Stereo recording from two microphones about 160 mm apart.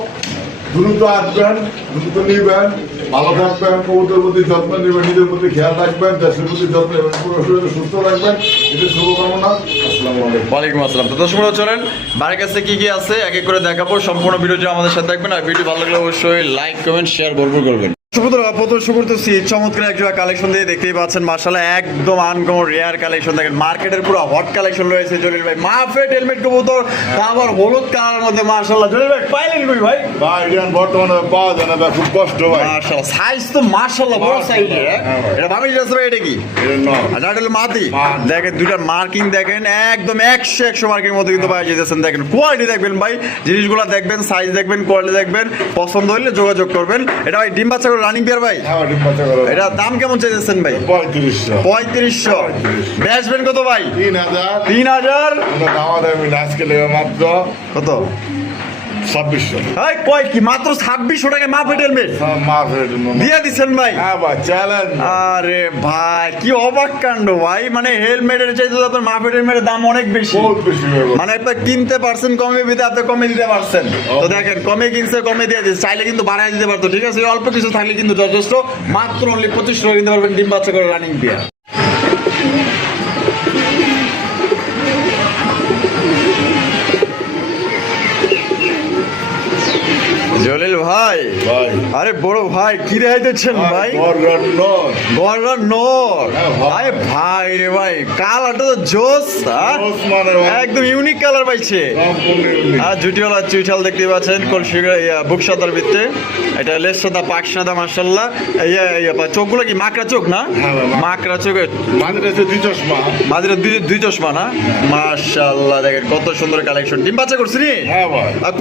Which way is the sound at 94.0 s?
65° right (ahead or behind).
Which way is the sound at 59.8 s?
10° left (ahead or behind).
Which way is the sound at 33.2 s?
25° left (ahead or behind).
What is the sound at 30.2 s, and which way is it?
A man's voice, 35° right (ahead or behind).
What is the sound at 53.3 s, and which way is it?
A man's voice, 10° left (ahead or behind).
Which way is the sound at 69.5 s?
Centre (ahead or behind).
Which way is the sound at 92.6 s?
25° left (ahead or behind).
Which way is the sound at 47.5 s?
10° left (ahead or behind).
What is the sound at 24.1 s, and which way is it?
A man's voice, 25° left (ahead or behind).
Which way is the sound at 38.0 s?
10° left (ahead or behind).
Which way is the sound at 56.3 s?
30° right (ahead or behind).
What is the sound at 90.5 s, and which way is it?
A man's voice, 15° left (ahead or behind).